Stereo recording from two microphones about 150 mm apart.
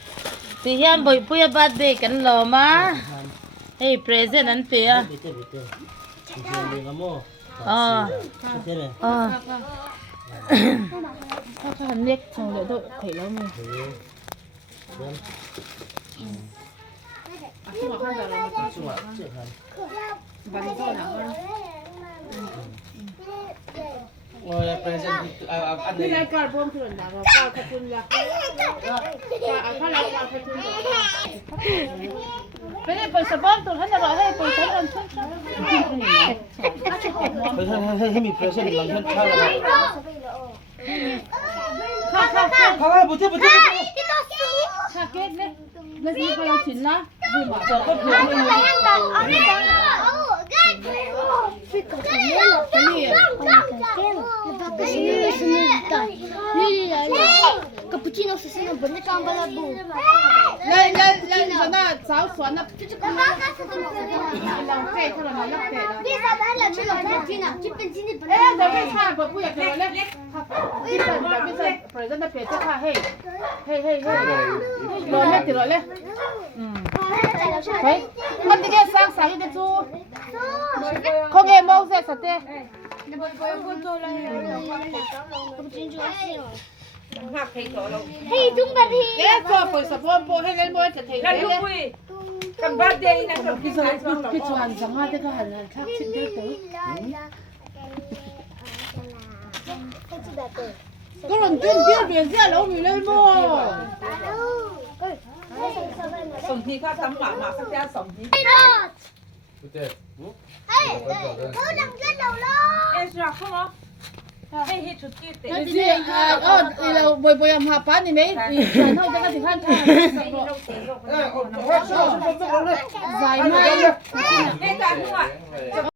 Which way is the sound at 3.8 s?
35° right (ahead or behind).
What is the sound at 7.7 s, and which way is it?
Speech, 25° right (ahead or behind).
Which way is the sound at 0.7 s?
30° right (ahead or behind).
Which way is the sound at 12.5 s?
35° right (ahead or behind).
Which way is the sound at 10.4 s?
15° right (ahead or behind).